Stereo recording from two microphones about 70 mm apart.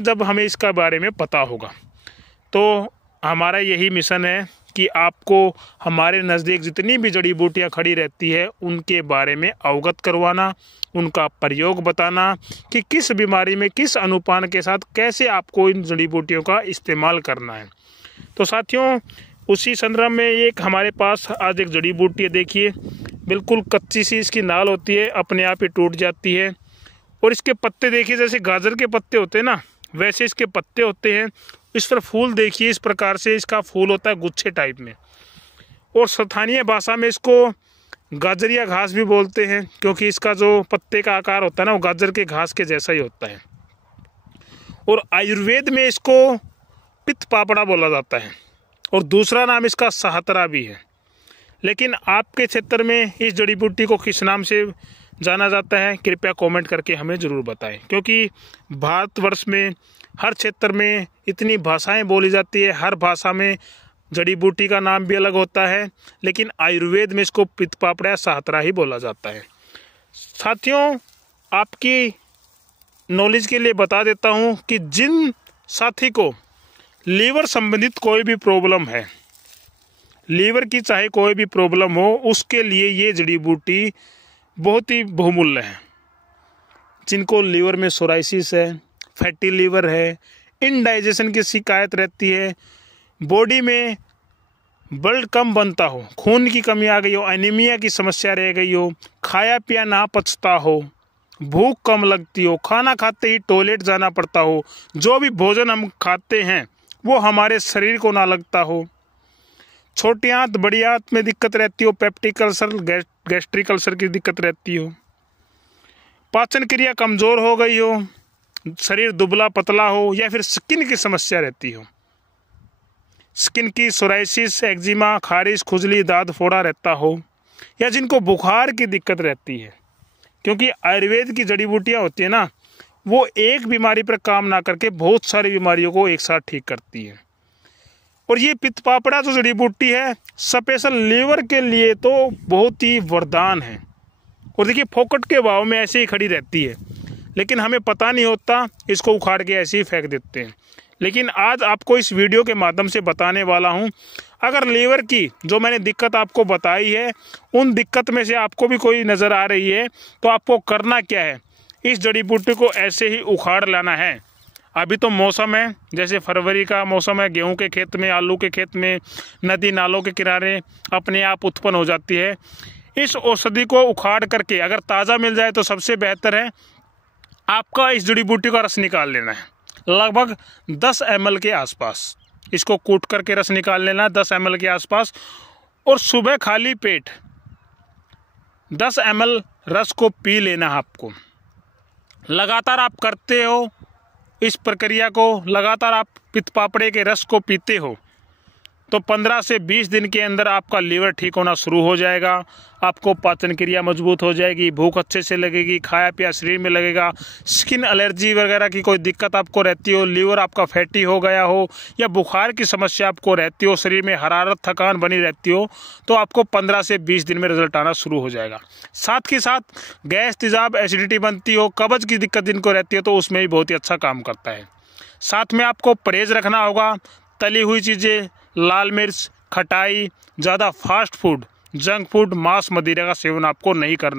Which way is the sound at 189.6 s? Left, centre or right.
Left.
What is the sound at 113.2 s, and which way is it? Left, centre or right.
Speech, left.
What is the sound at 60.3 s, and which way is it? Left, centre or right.
Speech, left.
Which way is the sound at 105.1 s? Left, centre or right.
Left.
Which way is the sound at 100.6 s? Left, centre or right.
Left.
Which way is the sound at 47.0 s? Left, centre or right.
Left.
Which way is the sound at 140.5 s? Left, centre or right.
Left.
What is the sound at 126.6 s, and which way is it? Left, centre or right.
Speech, left.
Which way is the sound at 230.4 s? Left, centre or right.
Left.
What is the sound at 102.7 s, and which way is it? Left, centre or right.
Speech, left.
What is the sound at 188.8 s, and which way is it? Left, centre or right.
Speech, left.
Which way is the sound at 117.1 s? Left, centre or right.
Left.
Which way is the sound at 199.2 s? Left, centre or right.
Left.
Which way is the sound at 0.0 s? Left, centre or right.
Left.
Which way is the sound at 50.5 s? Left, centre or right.
Left.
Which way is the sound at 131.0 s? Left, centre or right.
Left.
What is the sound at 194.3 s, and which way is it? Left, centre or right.
Speech, left.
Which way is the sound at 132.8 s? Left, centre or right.
Left.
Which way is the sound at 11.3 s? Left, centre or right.
Left.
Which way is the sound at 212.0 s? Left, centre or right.
Left.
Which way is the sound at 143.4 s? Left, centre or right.
Left.